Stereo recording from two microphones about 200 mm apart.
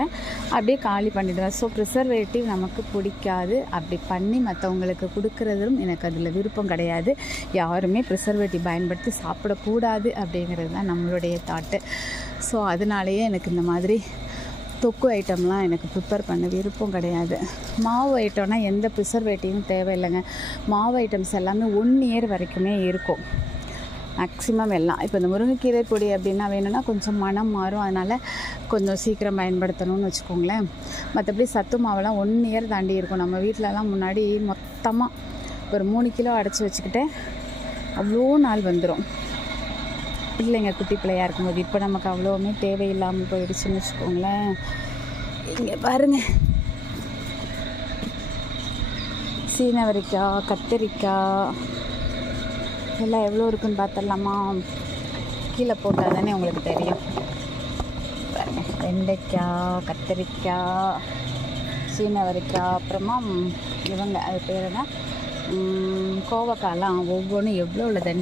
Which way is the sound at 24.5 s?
5° right (ahead or behind).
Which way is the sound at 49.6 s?
15° left (ahead or behind).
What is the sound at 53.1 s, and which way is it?
Speech, 10° left (ahead or behind).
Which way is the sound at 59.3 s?
5° left (ahead or behind).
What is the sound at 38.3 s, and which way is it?
Speech, 15° left (ahead or behind).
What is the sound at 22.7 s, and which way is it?
Speech, 10° left (ahead or behind).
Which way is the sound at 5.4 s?
15° left (ahead or behind).